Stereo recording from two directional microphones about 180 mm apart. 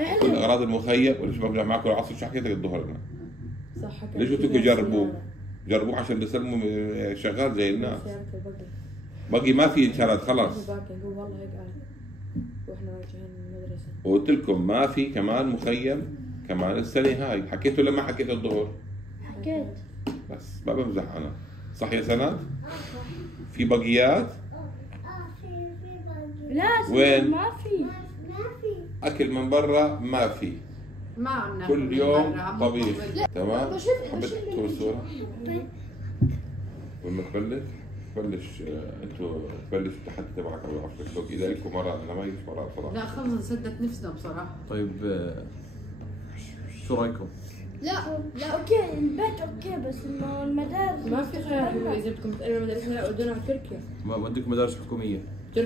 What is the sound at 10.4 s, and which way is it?
Speech, centre (ahead or behind).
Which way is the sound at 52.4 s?
35° right (ahead or behind).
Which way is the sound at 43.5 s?
Centre (ahead or behind).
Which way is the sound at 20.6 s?
45° right (ahead or behind).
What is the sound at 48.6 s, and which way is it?
A man's voice, 55° right (ahead or behind).